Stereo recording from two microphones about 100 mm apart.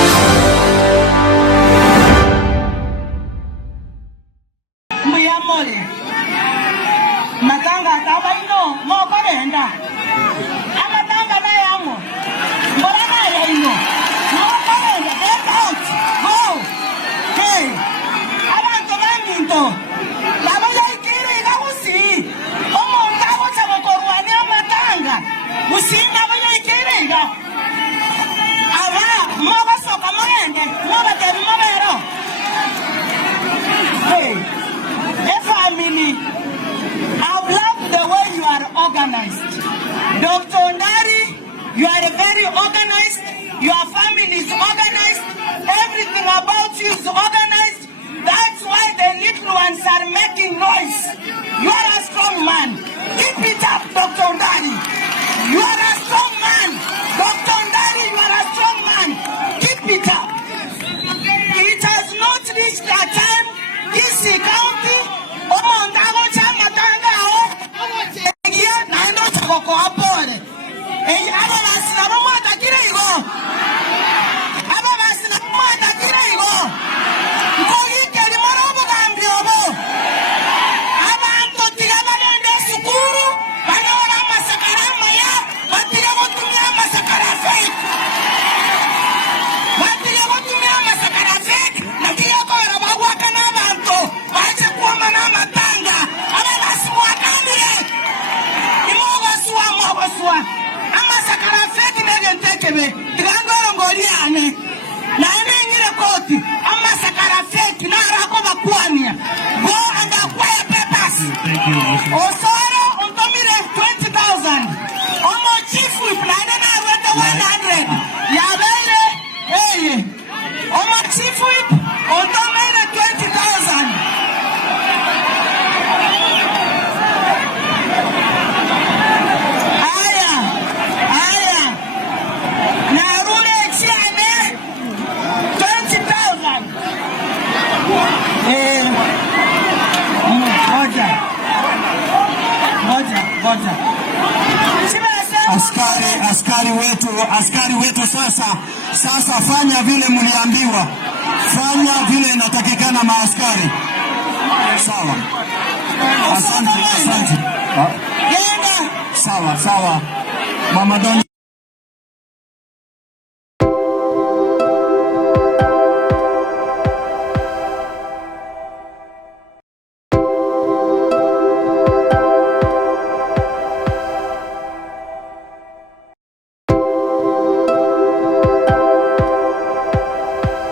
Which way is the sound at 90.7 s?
20° right (ahead or behind).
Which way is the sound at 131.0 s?
20° right (ahead or behind).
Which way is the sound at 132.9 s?
20° right (ahead or behind).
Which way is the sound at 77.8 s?
25° right (ahead or behind).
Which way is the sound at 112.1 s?
20° right (ahead or behind).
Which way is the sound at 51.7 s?
25° right (ahead or behind).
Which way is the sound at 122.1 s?
20° right (ahead or behind).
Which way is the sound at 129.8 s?
20° right (ahead or behind).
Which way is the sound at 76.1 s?
25° right (ahead or behind).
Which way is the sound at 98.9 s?
20° right (ahead or behind).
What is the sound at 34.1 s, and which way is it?
Chatter, 35° right (ahead or behind).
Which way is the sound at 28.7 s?
25° right (ahead or behind).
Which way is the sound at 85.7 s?
20° right (ahead or behind).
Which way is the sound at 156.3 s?
20° right (ahead or behind).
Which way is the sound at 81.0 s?
25° right (ahead or behind).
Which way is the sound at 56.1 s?
25° right (ahead or behind).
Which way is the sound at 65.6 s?
25° right (ahead or behind).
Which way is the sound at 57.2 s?
25° right (ahead or behind).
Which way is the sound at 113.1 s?
20° right (ahead or behind).